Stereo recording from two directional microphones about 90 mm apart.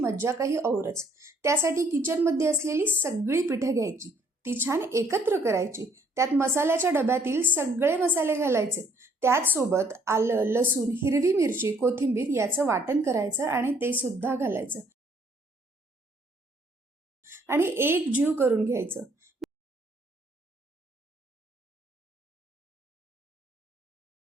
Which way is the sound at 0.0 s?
30° right (ahead or behind).